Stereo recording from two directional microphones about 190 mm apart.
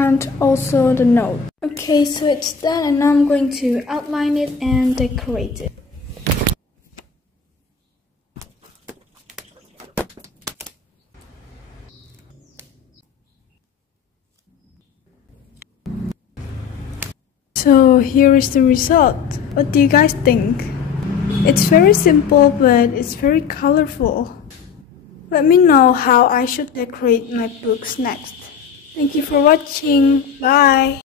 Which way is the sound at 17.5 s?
45° left (ahead or behind).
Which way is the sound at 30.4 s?
55° left (ahead or behind).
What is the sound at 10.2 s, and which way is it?
Typewriter, 15° right (ahead or behind).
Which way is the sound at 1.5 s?
Centre (ahead or behind).